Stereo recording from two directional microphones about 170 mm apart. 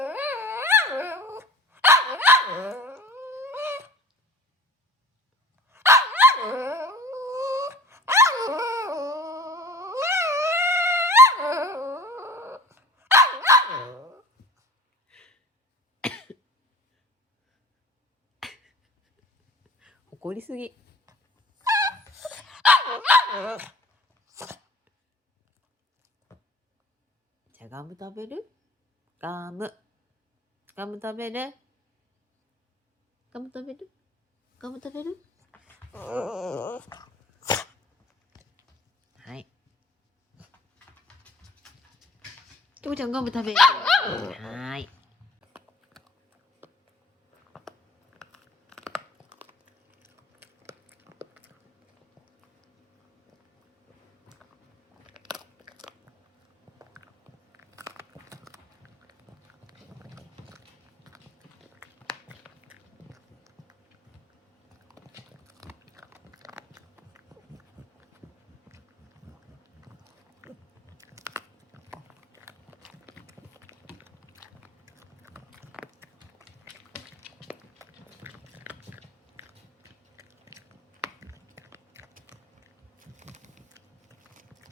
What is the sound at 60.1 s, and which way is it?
Biting, 20° right (ahead or behind).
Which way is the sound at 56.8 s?
20° right (ahead or behind).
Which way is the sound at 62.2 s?
5° right (ahead or behind).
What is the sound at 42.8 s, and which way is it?
Speech, 10° right (ahead or behind).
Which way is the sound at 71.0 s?
15° right (ahead or behind).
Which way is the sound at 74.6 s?
10° right (ahead or behind).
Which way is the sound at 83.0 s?
45° right (ahead or behind).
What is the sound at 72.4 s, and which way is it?
Clip-clop, 10° right (ahead or behind).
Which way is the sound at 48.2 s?
5° left (ahead or behind).